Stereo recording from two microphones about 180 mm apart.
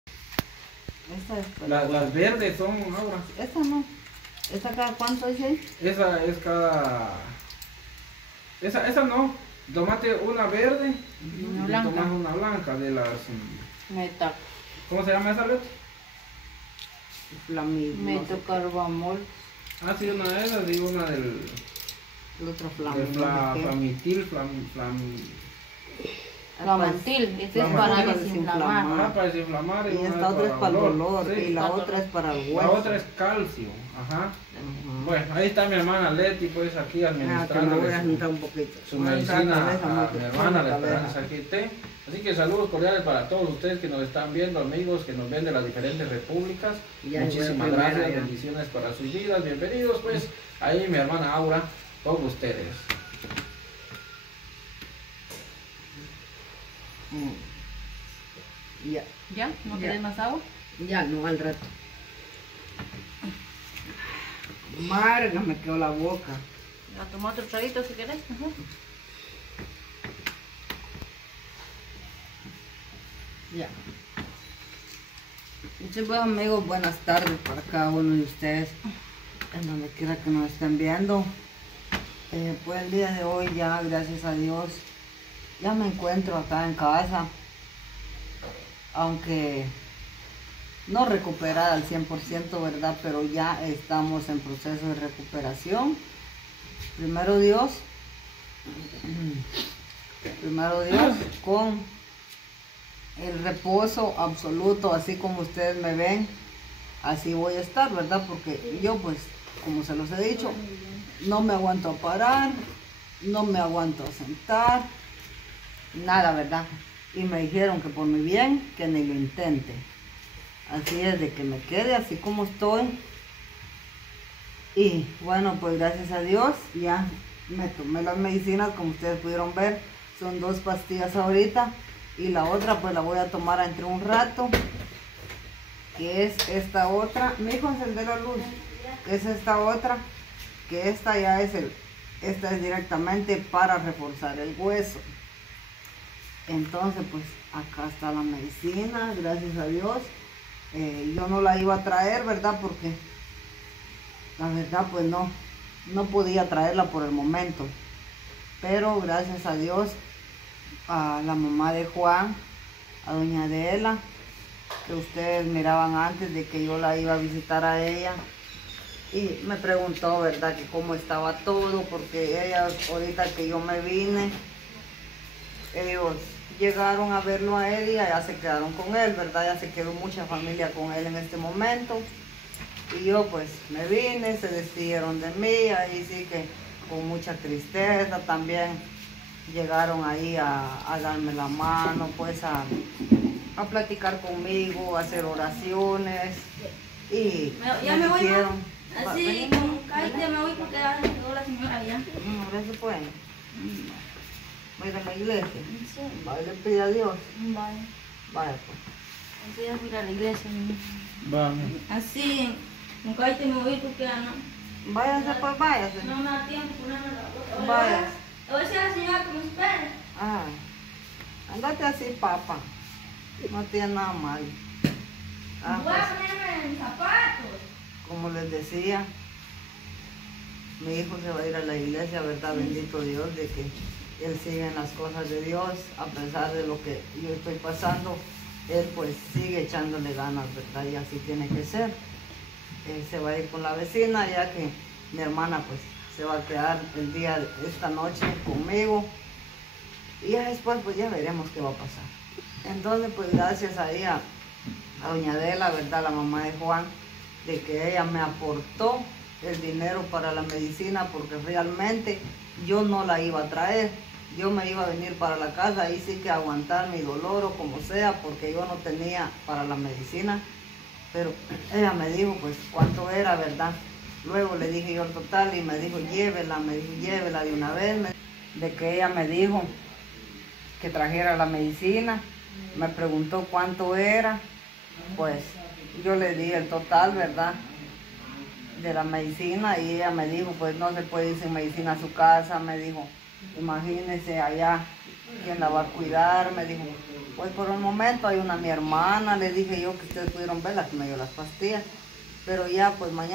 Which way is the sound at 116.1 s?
15° left (ahead or behind).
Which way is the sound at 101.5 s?
20° left (ahead or behind).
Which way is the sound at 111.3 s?
20° left (ahead or behind).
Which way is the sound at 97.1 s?
15° left (ahead or behind).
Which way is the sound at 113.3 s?
15° left (ahead or behind).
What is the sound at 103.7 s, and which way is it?
Speech, 15° left (ahead or behind).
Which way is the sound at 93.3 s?
20° left (ahead or behind).